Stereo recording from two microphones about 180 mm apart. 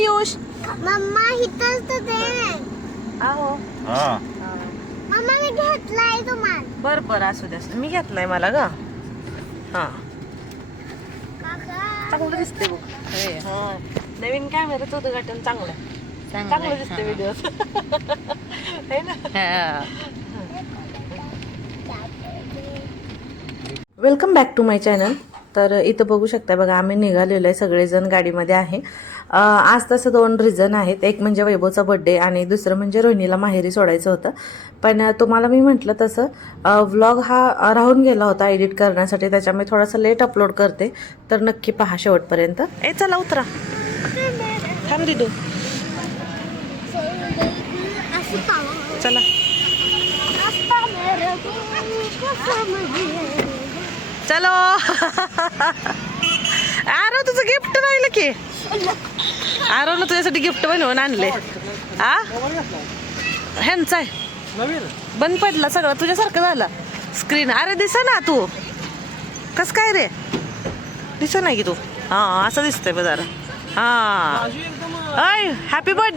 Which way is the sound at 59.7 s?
Centre (ahead or behind).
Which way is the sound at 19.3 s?
10° right (ahead or behind).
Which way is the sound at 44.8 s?
35° left (ahead or behind).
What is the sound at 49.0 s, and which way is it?
Speech, 10° left (ahead or behind).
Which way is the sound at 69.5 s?
10° left (ahead or behind).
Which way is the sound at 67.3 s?
Centre (ahead or behind).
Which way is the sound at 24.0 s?
25° left (ahead or behind).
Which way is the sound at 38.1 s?
20° left (ahead or behind).